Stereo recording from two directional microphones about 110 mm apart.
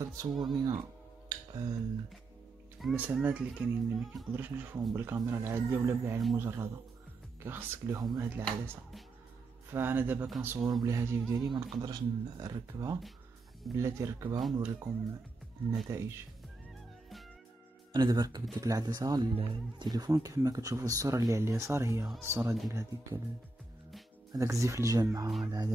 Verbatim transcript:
تصور لينا المسامات اللي كاينين اللي ما كنقدروش نشوفوهم بالكاميرا العاديه ولا بالعين المجرده، كيخصك ليهم هاد العدسه. فانا دابا كنصور بالهاتف ديالي ما نقدرش نركبها، بلاتي نركبها ونوريكم النتائج. انا دابا ركبت ديك العدسه للتليفون، كيف ما كتشوفوا الصوره اللي على اليسار هي الصوره ديال هذيك هذاك الزيف اللي جا مع العدسه.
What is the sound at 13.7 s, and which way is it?
Speech, 25° right (ahead or behind).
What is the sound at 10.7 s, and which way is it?
Speech, 35° right (ahead or behind).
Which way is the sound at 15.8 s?
25° right (ahead or behind).